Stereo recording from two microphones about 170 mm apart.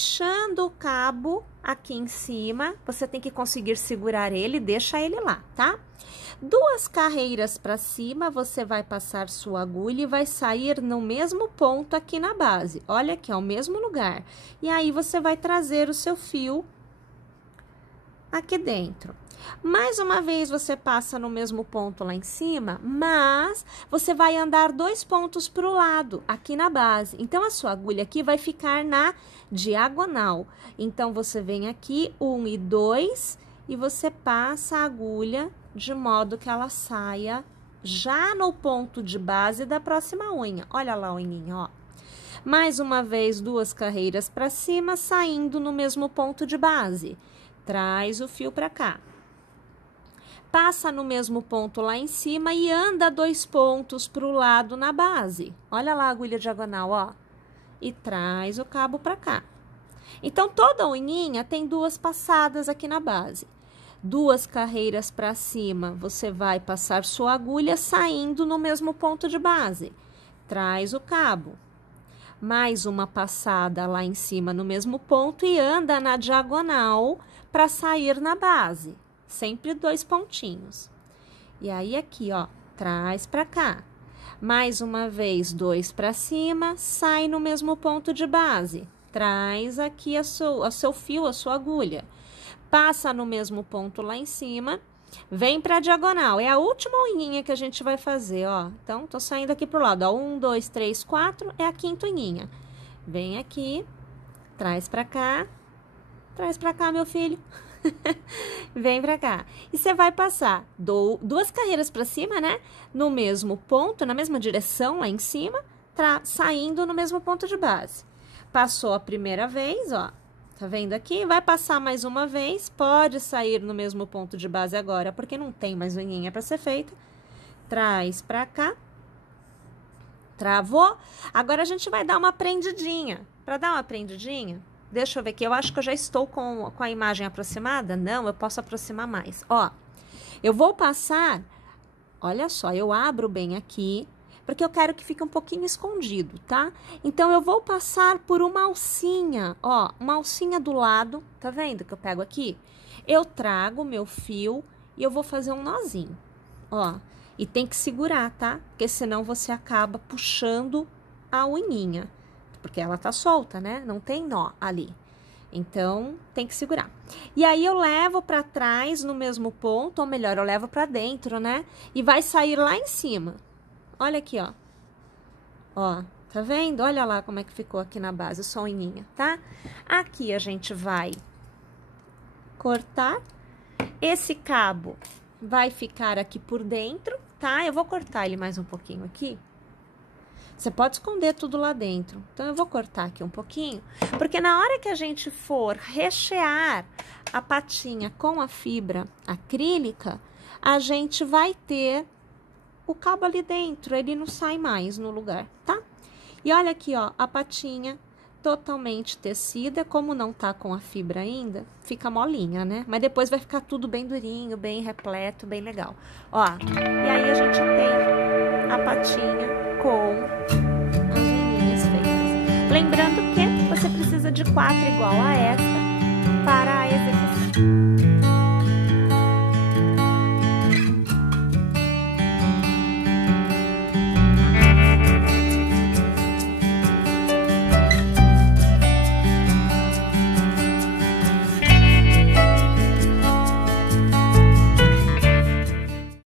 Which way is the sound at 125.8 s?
15° right (ahead or behind).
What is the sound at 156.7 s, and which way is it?
A woman's voice, 30° right (ahead or behind).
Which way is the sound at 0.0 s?
25° right (ahead or behind).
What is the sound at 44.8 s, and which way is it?
A woman's voice, 30° right (ahead or behind).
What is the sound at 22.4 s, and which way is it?
A woman's voice, 15° right (ahead or behind).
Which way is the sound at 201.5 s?
30° right (ahead or behind).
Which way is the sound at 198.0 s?
30° right (ahead or behind).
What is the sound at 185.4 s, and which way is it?
A woman's voice, 30° right (ahead or behind).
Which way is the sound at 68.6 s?
15° right (ahead or behind).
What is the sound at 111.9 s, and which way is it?
A woman's voice, 30° right (ahead or behind).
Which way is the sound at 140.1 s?
30° right (ahead or behind).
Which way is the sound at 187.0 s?
Centre (ahead or behind).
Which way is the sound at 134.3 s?
5° left (ahead or behind).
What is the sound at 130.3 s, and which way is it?
A woman's voice, 25° right (ahead or behind).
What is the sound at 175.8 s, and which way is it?
A woman's voice, 30° right (ahead or behind).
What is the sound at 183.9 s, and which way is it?
A woman's voice, 10° right (ahead or behind).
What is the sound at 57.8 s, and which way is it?
A woman's voice, 25° right (ahead or behind).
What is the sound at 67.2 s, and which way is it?
A woman's voice, 30° right (ahead or behind).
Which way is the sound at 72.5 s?
30° right (ahead or behind).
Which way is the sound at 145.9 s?
30° right (ahead or behind).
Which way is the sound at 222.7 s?
10° right (ahead or behind).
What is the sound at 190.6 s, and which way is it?
A woman's voice, 30° right (ahead or behind).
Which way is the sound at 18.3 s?
20° right (ahead or behind).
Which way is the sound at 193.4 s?
Centre (ahead or behind).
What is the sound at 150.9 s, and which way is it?
A woman's voice, 20° right (ahead or behind).